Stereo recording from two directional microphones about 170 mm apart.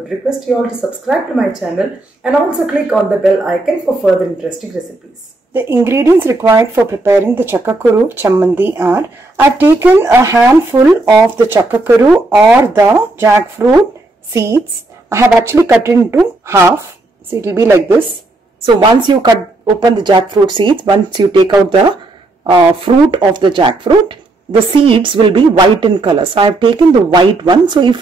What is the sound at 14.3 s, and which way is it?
A woman's voice, 15° right (ahead or behind).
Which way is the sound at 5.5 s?
15° right (ahead or behind).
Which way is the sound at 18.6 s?
25° right (ahead or behind).